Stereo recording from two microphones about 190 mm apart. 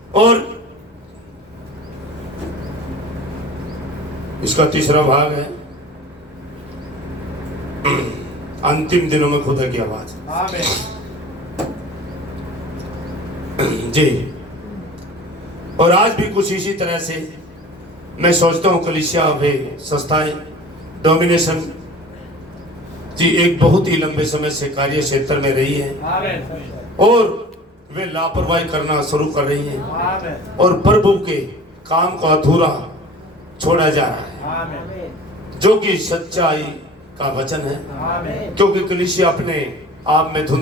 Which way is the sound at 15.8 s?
30° right (ahead or behind).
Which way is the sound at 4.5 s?
30° right (ahead or behind).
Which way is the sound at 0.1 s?
30° right (ahead or behind).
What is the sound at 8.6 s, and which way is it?
A man's voice, 30° right (ahead or behind).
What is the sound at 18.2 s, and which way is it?
A man's voice, 30° right (ahead or behind).